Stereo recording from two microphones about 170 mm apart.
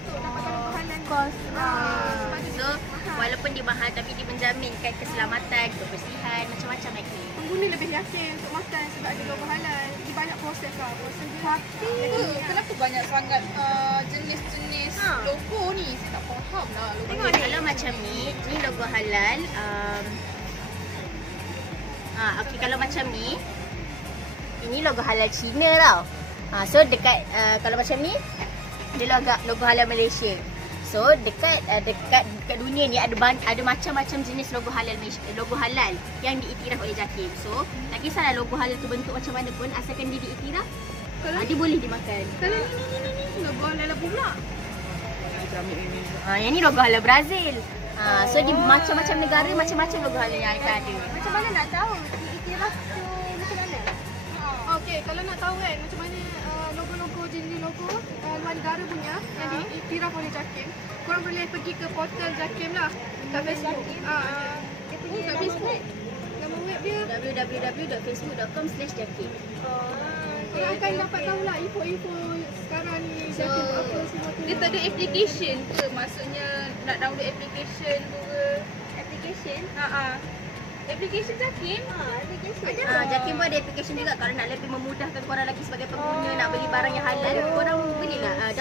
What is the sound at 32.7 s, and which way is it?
A woman's voice, 5° left (ahead or behind).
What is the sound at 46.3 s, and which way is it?
Speech, 5° left (ahead or behind).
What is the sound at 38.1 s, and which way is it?
A woman's voice, 5° right (ahead or behind).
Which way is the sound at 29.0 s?
15° left (ahead or behind).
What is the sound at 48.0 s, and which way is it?
A woman's voice, 25° left (ahead or behind).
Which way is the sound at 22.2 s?
Centre (ahead or behind).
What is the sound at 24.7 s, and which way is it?
A woman's voice, 15° left (ahead or behind).